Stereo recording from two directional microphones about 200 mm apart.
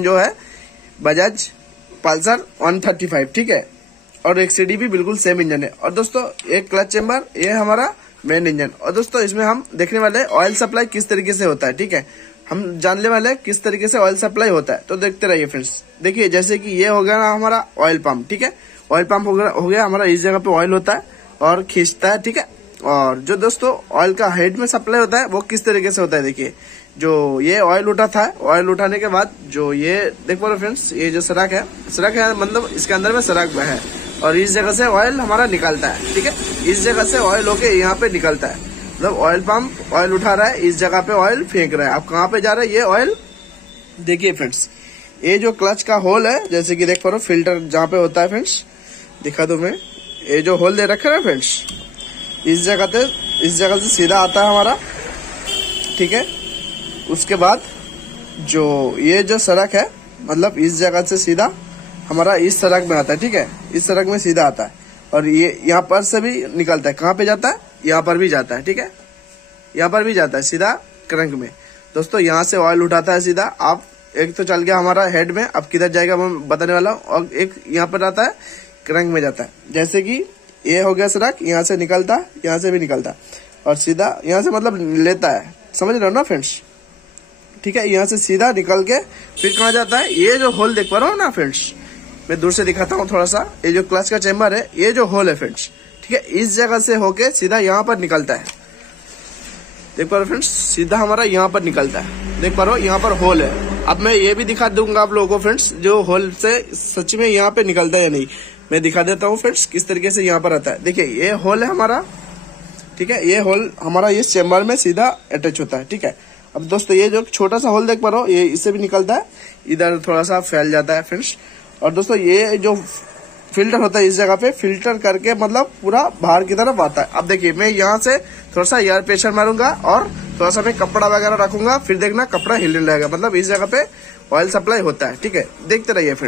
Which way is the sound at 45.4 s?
10° right (ahead or behind).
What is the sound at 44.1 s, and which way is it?
Speech, 30° right (ahead or behind).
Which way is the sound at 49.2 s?
20° right (ahead or behind).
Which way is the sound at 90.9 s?
5° right (ahead or behind).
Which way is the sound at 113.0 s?
25° right (ahead or behind).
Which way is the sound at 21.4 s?
20° right (ahead or behind).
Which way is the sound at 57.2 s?
10° right (ahead or behind).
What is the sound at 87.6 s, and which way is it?
Speech, 15° right (ahead or behind).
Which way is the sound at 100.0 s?
10° right (ahead or behind).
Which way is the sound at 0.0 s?
15° right (ahead or behind).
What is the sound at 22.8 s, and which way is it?
A man's voice, 15° right (ahead or behind).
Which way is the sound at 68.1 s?
15° right (ahead or behind).